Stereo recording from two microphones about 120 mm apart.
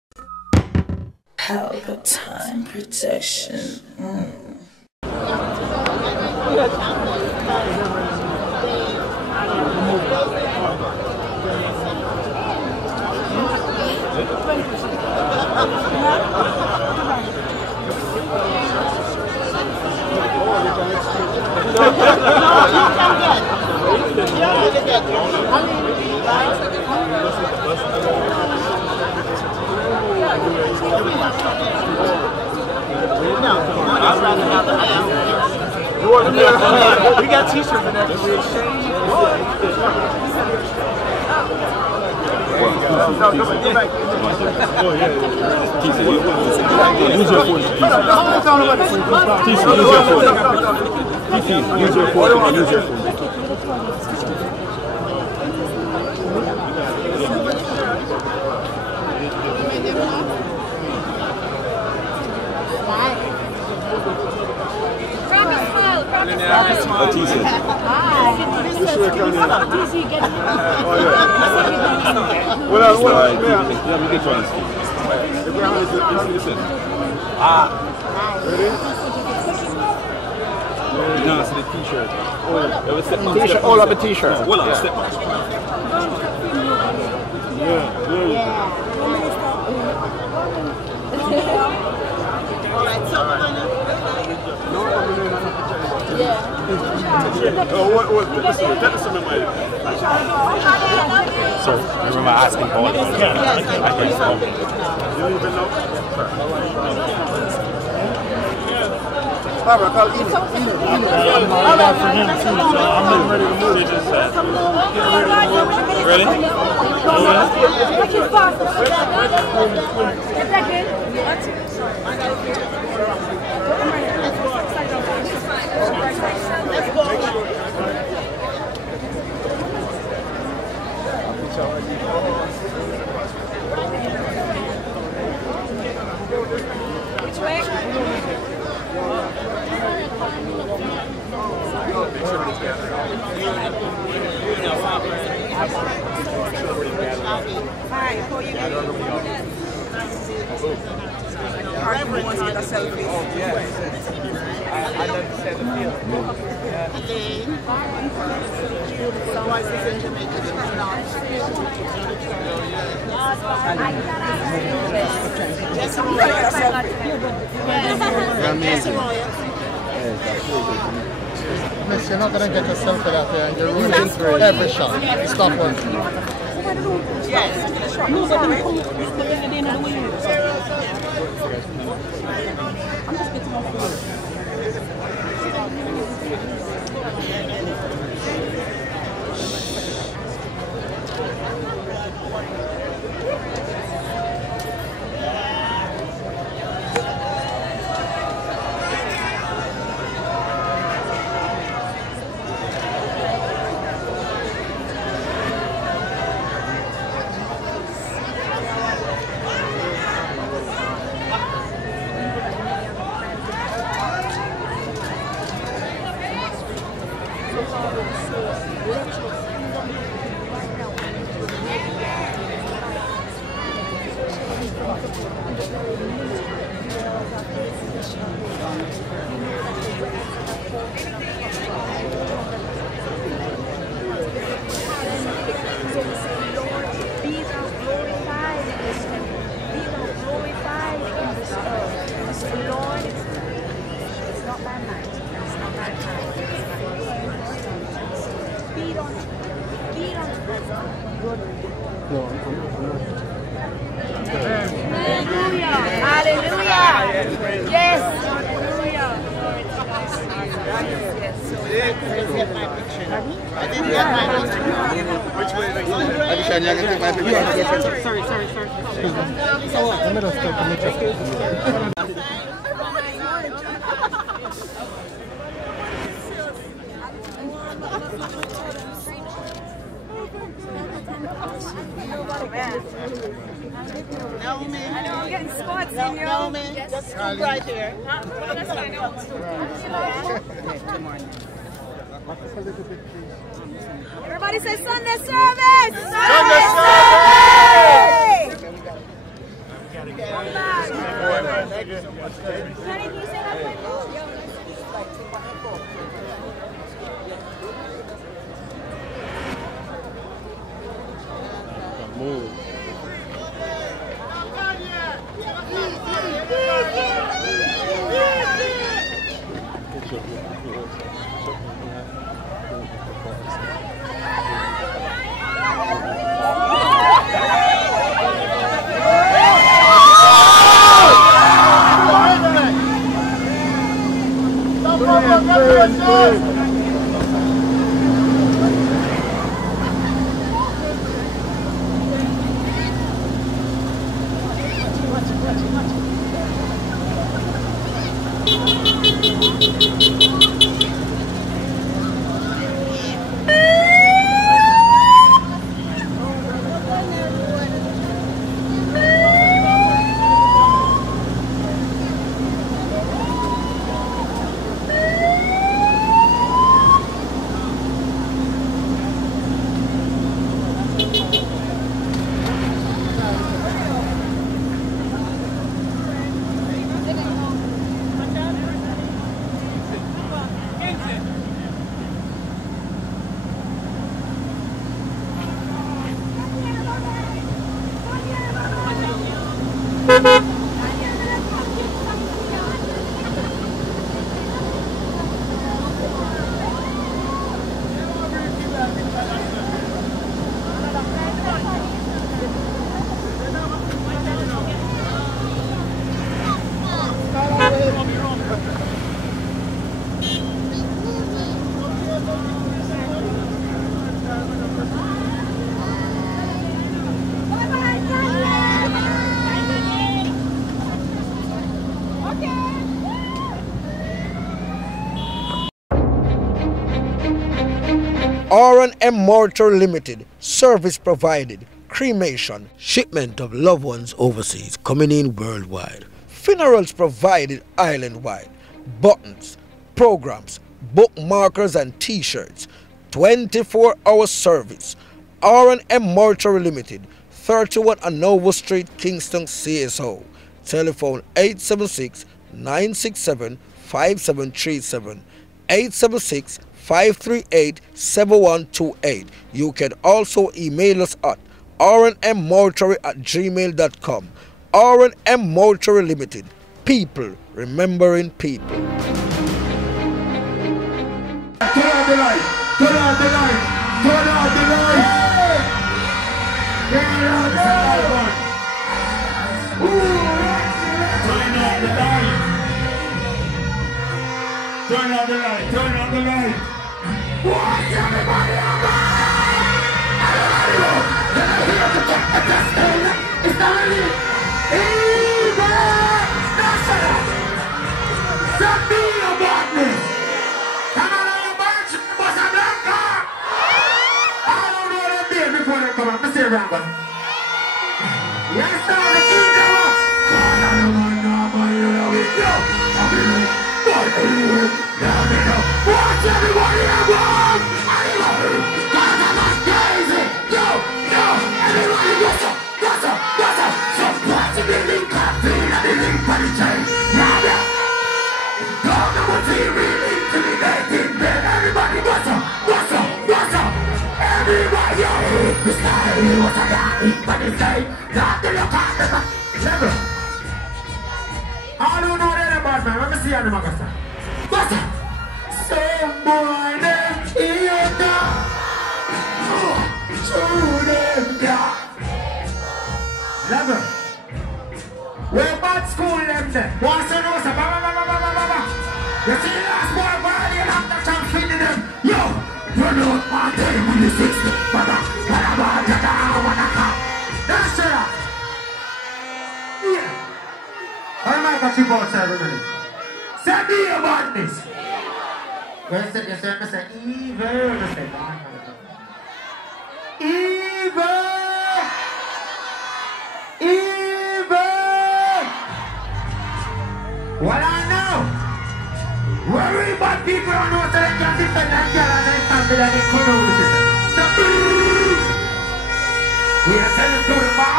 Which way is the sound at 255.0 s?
5° left (ahead or behind).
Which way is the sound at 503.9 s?
35° left (ahead or behind).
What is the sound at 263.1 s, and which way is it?
Speech, centre (ahead or behind).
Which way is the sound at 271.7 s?
35° right (ahead or behind).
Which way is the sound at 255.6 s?
15° right (ahead or behind).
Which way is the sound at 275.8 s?
Centre (ahead or behind).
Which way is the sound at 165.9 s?
25° left (ahead or behind).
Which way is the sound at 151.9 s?
5° right (ahead or behind).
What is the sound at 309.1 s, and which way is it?
Music, centre (ahead or behind).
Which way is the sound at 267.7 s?
10° left (ahead or behind).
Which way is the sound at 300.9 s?
Centre (ahead or behind).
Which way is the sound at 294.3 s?
15° right (ahead or behind).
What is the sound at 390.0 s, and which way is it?
Car, 5° left (ahead or behind).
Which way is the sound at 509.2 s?
25° left (ahead or behind).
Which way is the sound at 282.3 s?
15° right (ahead or behind).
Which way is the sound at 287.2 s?
5° left (ahead or behind).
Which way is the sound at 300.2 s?
5° right (ahead or behind).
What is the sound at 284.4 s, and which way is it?
Speech, 10° right (ahead or behind).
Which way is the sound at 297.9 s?
15° right (ahead or behind).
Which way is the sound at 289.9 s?
15° right (ahead or behind).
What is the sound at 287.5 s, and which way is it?
Speech, 10° right (ahead or behind).